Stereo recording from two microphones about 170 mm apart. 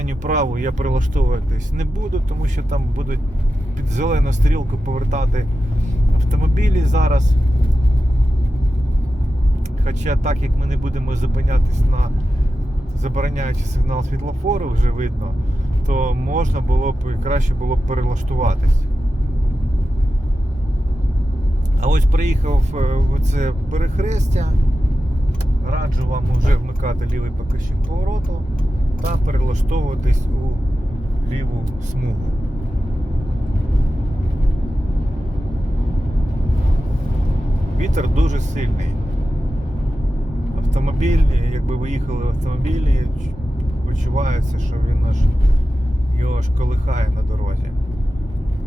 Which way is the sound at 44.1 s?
45° right (ahead or behind).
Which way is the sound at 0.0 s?
45° right (ahead or behind).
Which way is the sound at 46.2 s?
45° right (ahead or behind).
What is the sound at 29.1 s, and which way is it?
Speech, 50° right (ahead or behind).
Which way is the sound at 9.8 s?
45° right (ahead or behind).